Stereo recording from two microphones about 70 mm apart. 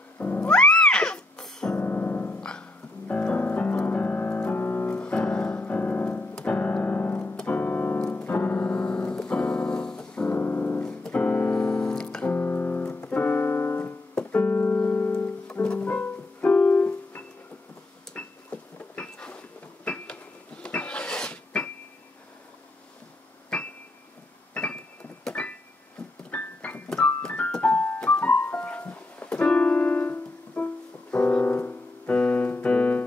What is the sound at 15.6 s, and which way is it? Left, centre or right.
Music, centre.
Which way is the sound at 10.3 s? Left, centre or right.
Left.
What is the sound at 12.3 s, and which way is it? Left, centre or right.
Music, left.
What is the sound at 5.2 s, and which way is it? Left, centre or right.
Piano, centre.